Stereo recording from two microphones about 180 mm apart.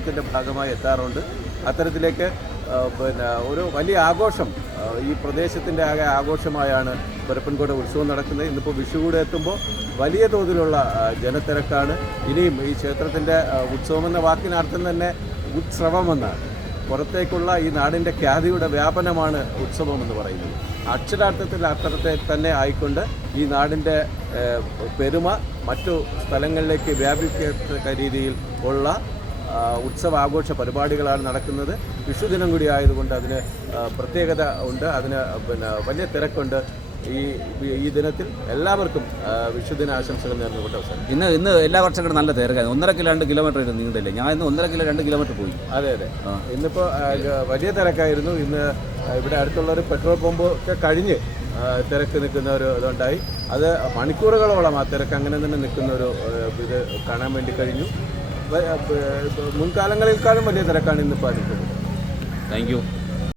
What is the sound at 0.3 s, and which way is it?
Speech, 20° right (ahead or behind).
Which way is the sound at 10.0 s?
15° right (ahead or behind).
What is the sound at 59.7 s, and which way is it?
Speech, 20° right (ahead or behind).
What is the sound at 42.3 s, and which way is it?
A man's voice, 20° right (ahead or behind).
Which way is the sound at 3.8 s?
15° right (ahead or behind).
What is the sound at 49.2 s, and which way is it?
A man's voice, 20° right (ahead or behind).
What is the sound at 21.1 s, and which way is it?
Speech, 20° right (ahead or behind).